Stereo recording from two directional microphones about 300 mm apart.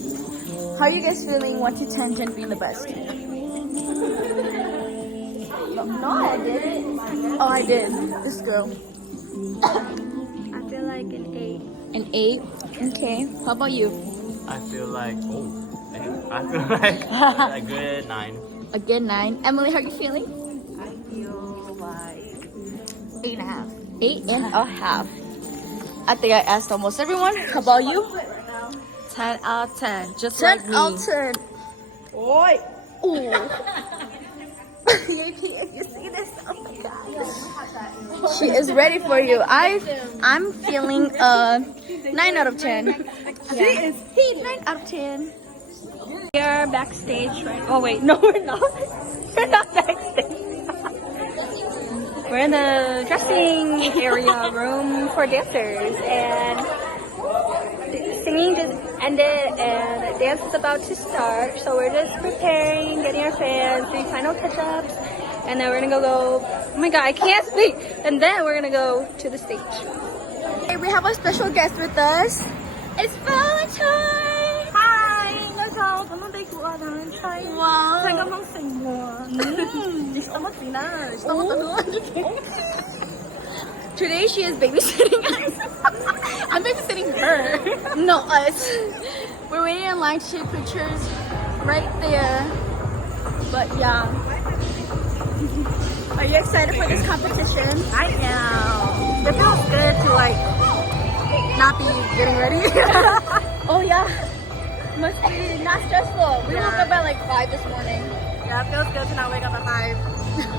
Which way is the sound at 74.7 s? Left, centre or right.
Centre.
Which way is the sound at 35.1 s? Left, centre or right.
Centre.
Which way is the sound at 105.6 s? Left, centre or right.
Centre.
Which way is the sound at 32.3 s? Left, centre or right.
Centre.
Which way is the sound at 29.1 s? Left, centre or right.
Centre.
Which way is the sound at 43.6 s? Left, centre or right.
Centre.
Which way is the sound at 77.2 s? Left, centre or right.
Centre.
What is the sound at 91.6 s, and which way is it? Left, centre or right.
A woman's voice, centre.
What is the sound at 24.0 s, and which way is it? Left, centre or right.
A woman's voice, centre.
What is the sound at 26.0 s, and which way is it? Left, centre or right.
A woman's voice, centre.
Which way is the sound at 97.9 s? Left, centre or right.
Centre.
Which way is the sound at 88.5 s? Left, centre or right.
Centre.